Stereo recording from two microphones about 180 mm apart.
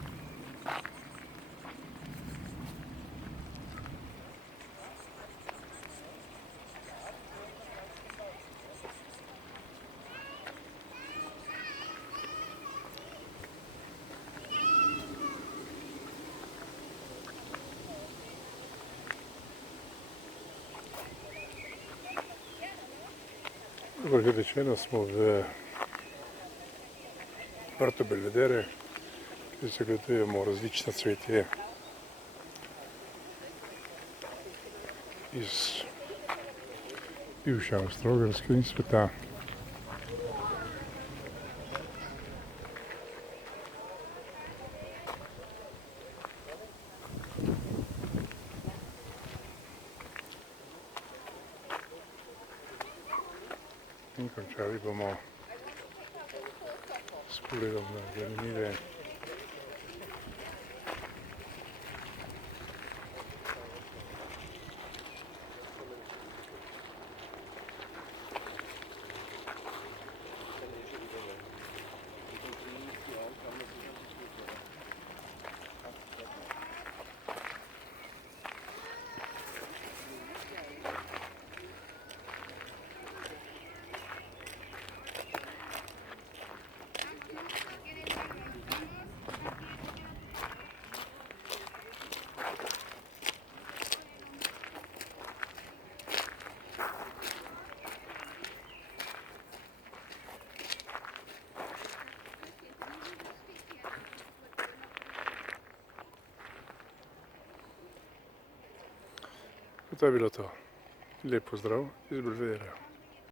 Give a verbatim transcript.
Kako rečeno, smo v vrtu Belvedere, kjer zagledujemo različna cvetje iz bivše Avstro-Ogrske in sveta. In končali bomo s pogledom na zanimive To je bilo to. Lep pozdrav iz Belvedere.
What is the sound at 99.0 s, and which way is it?
Walk, 60° left (ahead or behind).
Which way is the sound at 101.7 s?
60° left (ahead or behind).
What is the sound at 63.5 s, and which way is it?
Boat, 15° left (ahead or behind).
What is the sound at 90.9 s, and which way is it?
Walk, 30° left (ahead or behind).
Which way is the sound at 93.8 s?
45° left (ahead or behind).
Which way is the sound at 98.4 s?
55° left (ahead or behind).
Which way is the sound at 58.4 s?
15° left (ahead or behind).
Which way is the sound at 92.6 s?
40° left (ahead or behind).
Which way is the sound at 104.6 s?
15° left (ahead or behind).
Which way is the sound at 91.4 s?
35° left (ahead or behind).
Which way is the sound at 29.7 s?
10° left (ahead or behind).